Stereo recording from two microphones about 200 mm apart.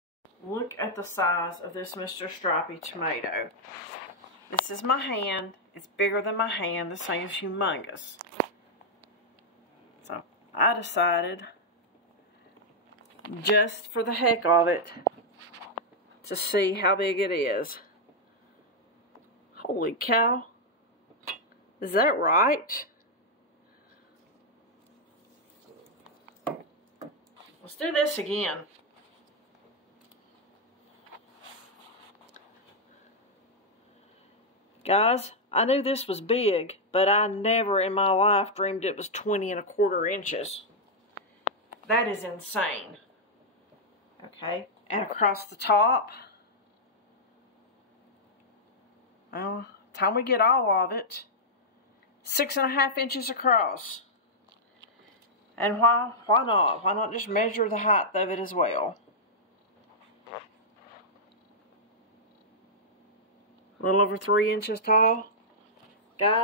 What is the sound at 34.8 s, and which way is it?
Speech, 30° left (ahead or behind).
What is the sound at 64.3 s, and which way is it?
A woman's voice, 65° left (ahead or behind).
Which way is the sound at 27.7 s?
5° left (ahead or behind).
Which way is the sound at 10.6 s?
60° left (ahead or behind).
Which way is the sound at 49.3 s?
55° left (ahead or behind).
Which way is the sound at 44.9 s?
45° left (ahead or behind).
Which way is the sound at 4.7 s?
60° left (ahead or behind).